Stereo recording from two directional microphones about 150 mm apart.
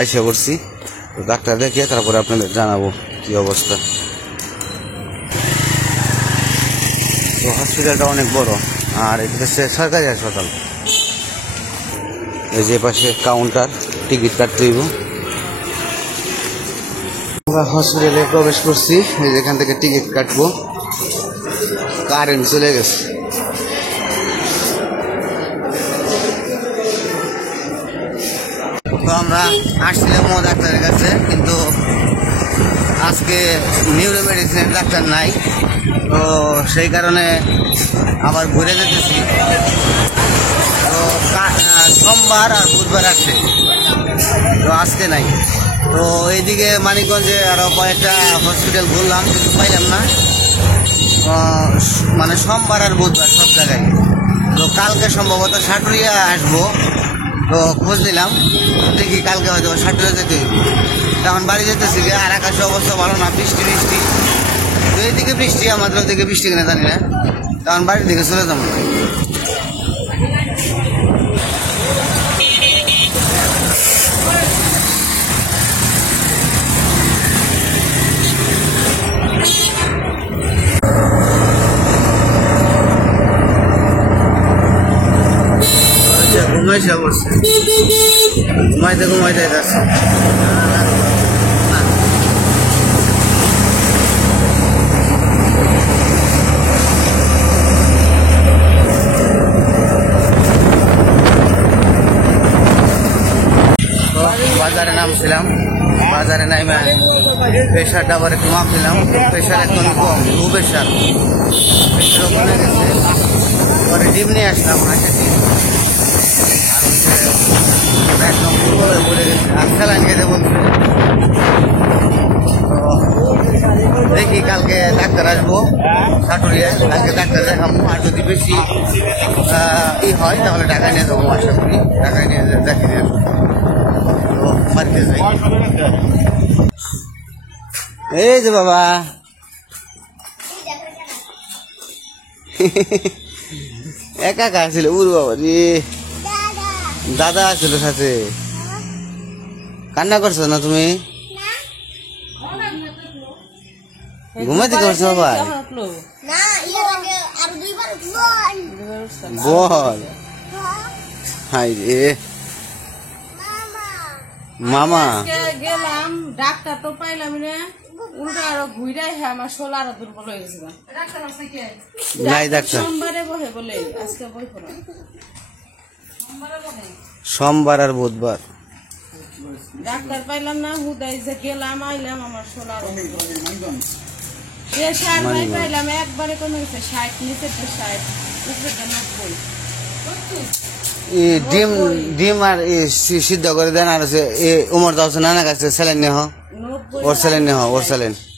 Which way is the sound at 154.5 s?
Centre (ahead or behind).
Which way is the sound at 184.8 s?
Centre (ahead or behind).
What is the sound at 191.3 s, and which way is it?
Speech, centre (ahead or behind).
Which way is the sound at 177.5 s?
10° right (ahead or behind).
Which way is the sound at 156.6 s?
30° right (ahead or behind).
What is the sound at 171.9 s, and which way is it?
A child's voice, centre (ahead or behind).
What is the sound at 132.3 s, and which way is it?
Music, 10° right (ahead or behind).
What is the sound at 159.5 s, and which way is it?
A child's voice, centre (ahead or behind).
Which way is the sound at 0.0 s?
10° right (ahead or behind).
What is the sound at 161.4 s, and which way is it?
A child's voice, centre (ahead or behind).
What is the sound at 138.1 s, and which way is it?
Speech, 10° right (ahead or behind).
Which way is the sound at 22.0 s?
5° right (ahead or behind).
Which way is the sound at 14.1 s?
10° right (ahead or behind).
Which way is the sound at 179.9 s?
Centre (ahead or behind).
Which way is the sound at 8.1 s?
15° right (ahead or behind).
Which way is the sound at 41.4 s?
Centre (ahead or behind).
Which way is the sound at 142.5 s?
Centre (ahead or behind).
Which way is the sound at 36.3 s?
Centre (ahead or behind).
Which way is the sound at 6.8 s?
60° right (ahead or behind).